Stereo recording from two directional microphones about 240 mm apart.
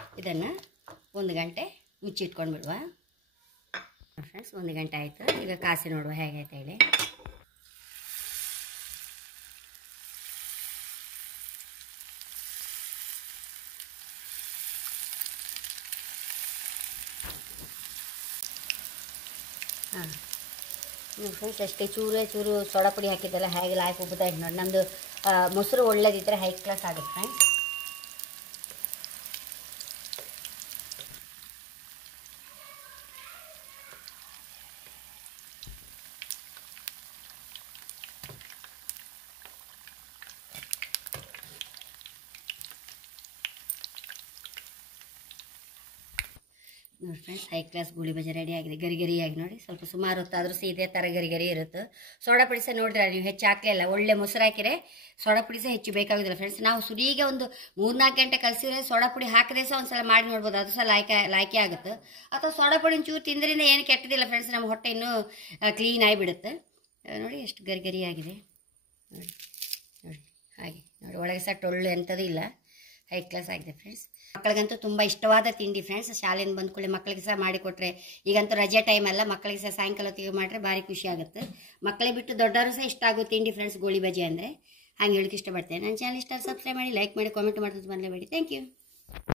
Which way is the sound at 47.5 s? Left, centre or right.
Right.